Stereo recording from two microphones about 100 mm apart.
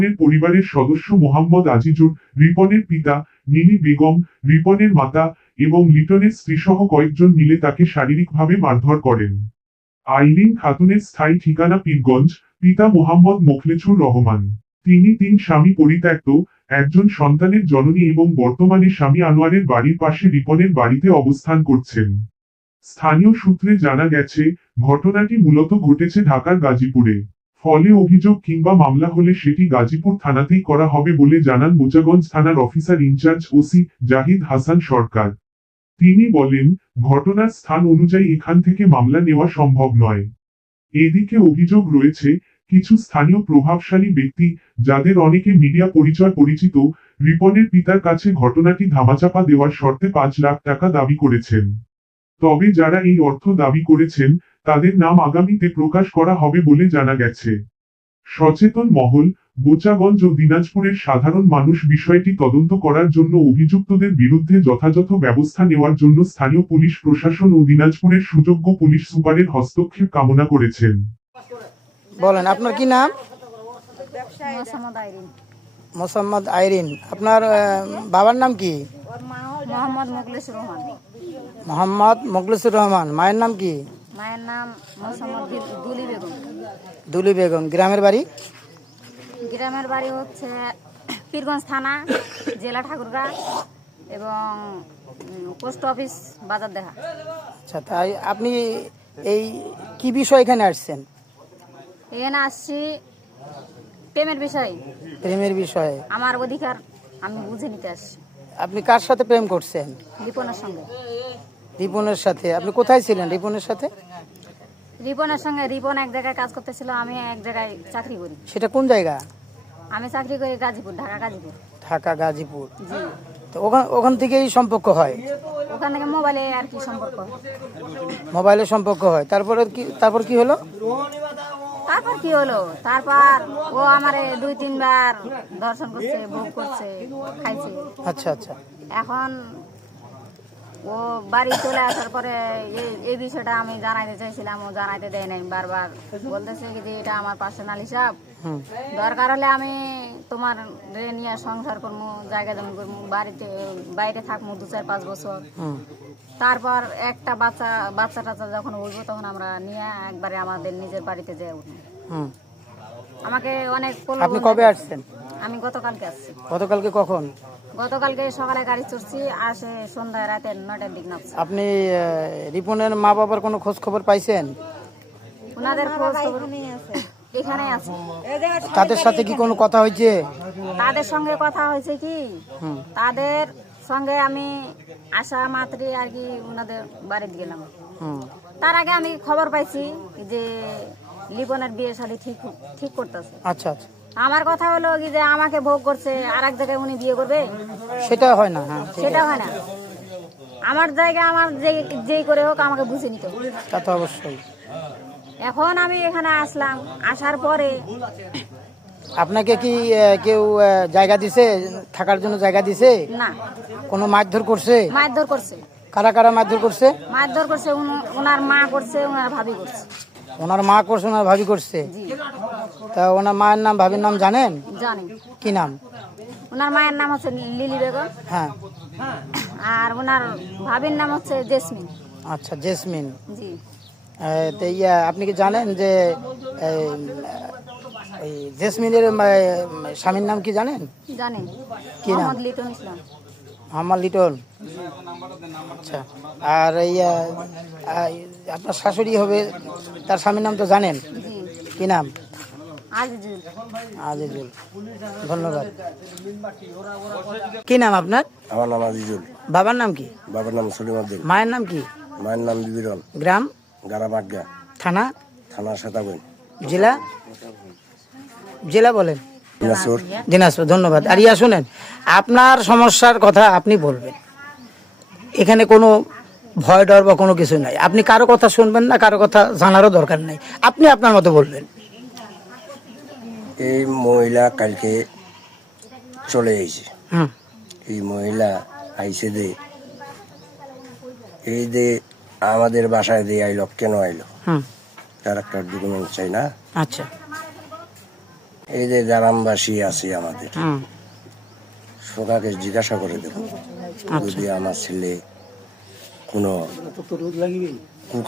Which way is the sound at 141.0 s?
25° right (ahead or behind).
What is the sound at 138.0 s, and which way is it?
Speech, 10° right (ahead or behind).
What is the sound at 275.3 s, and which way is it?
Speech, 5° right (ahead or behind).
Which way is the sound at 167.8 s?
35° right (ahead or behind).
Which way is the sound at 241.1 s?
30° right (ahead or behind).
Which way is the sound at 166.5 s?
15° right (ahead or behind).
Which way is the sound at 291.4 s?
30° right (ahead or behind).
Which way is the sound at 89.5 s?
35° right (ahead or behind).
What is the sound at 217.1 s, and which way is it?
Speech, 35° right (ahead or behind).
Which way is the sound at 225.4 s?
10° right (ahead or behind).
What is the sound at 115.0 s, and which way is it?
Speech, 30° right (ahead or behind).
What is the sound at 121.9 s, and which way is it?
Speech, 10° right (ahead or behind).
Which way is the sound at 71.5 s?
35° right (ahead or behind).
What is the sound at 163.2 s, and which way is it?
A woman's voice, 35° right (ahead or behind).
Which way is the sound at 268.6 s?
Centre (ahead or behind).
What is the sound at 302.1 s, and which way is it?
Speech, 35° right (ahead or behind).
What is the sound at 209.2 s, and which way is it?
Speech, 15° right (ahead or behind).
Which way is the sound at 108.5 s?
15° right (ahead or behind).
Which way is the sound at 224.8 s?
35° right (ahead or behind).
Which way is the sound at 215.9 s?
10° right (ahead or behind).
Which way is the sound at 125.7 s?
25° right (ahead or behind).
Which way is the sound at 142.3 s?
30° right (ahead or behind).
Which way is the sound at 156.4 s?
30° right (ahead or behind).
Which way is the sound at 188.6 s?
30° right (ahead or behind).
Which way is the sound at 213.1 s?
30° right (ahead or behind).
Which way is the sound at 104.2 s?
30° right (ahead or behind).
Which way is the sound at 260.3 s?
35° right (ahead or behind).